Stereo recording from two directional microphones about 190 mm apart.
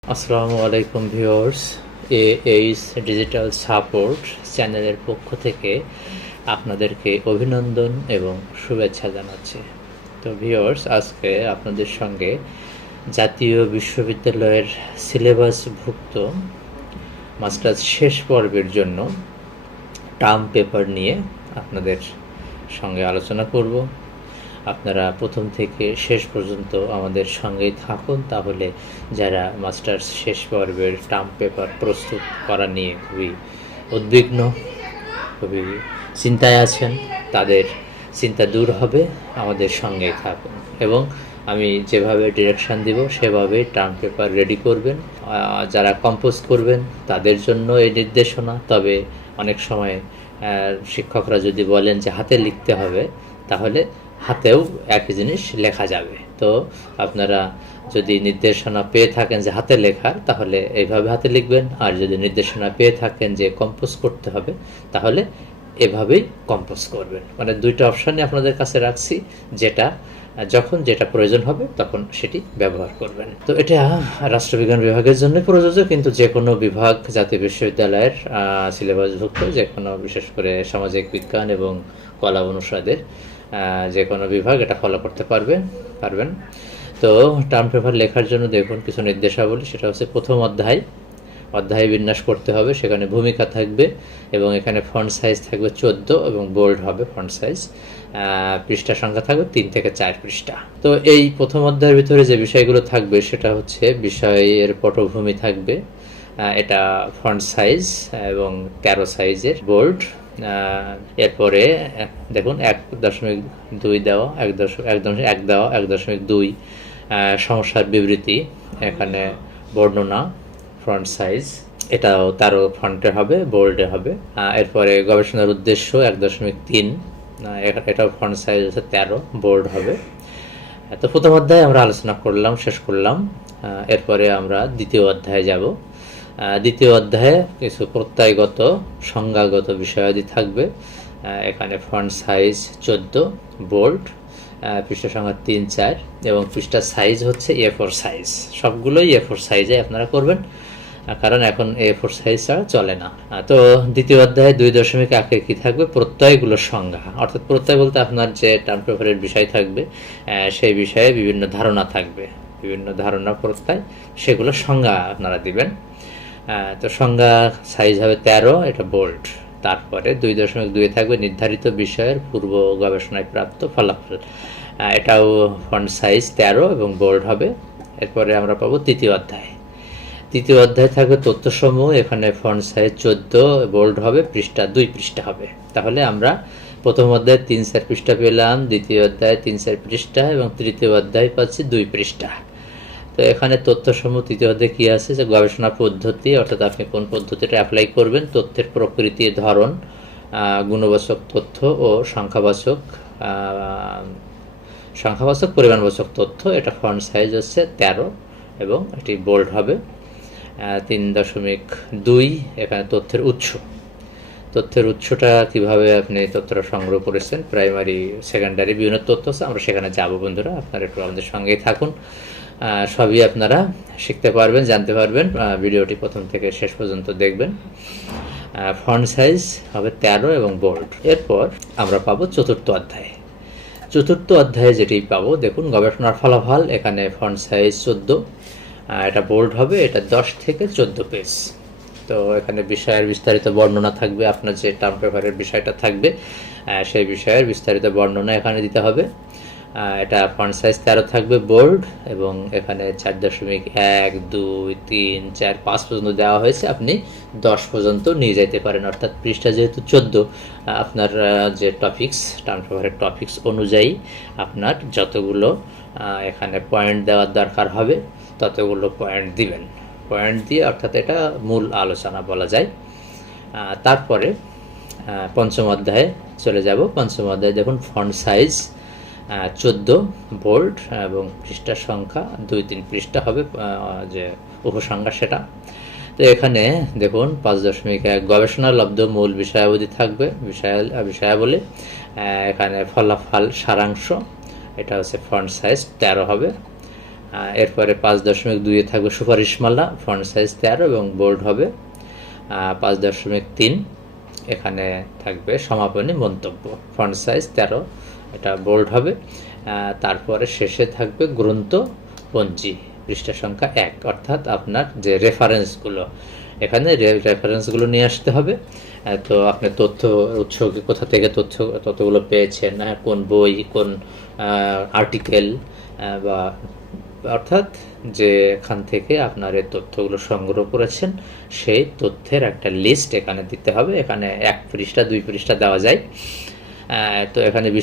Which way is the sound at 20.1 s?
35° right (ahead or behind).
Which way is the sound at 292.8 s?
30° right (ahead or behind).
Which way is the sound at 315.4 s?
35° right (ahead or behind).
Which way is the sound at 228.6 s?
35° right (ahead or behind).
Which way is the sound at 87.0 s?
30° right (ahead or behind).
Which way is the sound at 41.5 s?
35° right (ahead or behind).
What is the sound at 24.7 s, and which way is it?
Speech, 35° right (ahead or behind).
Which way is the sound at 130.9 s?
35° right (ahead or behind).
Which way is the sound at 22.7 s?
35° right (ahead or behind).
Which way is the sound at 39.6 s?
35° right (ahead or behind).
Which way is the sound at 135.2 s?
35° right (ahead or behind).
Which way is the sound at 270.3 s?
35° right (ahead or behind).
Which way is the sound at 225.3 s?
35° right (ahead or behind).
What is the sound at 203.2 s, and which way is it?
Speech, 30° right (ahead or behind).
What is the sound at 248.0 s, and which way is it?
Speech, 35° right (ahead or behind).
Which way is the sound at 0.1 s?
35° right (ahead or behind).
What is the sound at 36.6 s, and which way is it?
Speech, 25° right (ahead or behind).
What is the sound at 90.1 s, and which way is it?
Speech, 30° right (ahead or behind).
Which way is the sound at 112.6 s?
35° right (ahead or behind).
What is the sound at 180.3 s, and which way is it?
Speech, 35° right (ahead or behind).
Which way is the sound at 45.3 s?
35° right (ahead or behind).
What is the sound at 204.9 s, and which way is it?
Speech, 35° right (ahead or behind).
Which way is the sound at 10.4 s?
35° right (ahead or behind).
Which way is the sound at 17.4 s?
35° right (ahead or behind).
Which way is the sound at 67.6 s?
35° right (ahead or behind).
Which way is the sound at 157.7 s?
35° right (ahead or behind).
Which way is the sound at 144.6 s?
30° right (ahead or behind).